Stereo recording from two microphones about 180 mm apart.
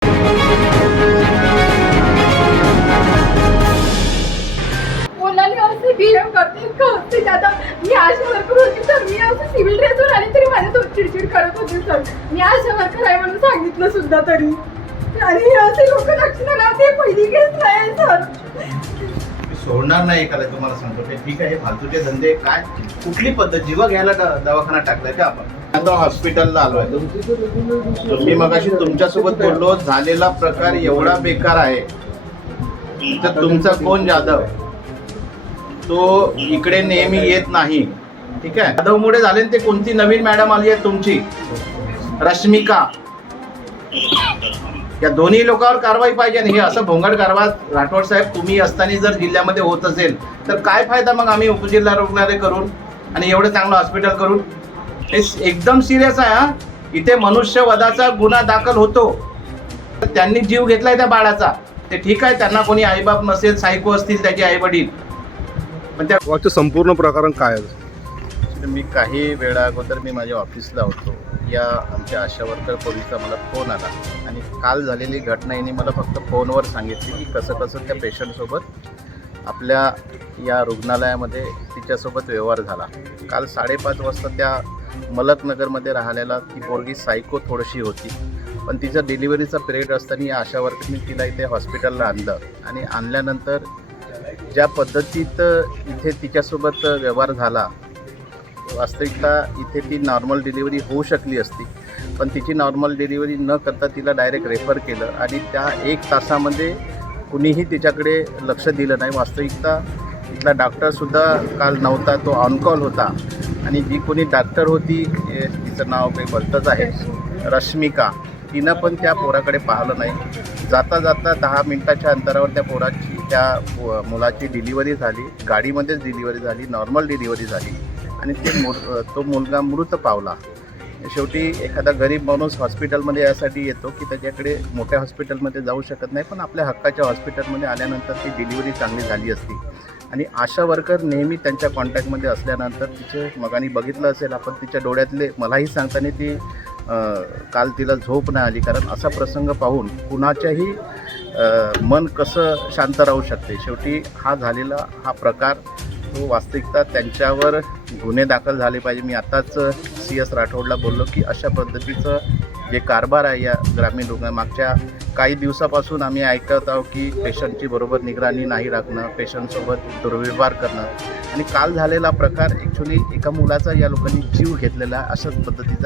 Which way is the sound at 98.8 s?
15° right (ahead or behind).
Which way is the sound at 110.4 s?
15° right (ahead or behind).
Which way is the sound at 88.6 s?
20° right (ahead or behind).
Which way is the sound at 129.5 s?
15° right (ahead or behind).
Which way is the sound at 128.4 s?
15° left (ahead or behind).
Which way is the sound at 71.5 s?
15° right (ahead or behind).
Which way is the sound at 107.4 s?
15° right (ahead or behind).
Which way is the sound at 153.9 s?
15° right (ahead or behind).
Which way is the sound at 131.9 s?
15° right (ahead or behind).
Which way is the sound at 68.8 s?
15° right (ahead or behind).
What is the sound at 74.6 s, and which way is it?
Speech, 20° right (ahead or behind).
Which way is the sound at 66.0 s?
Centre (ahead or behind).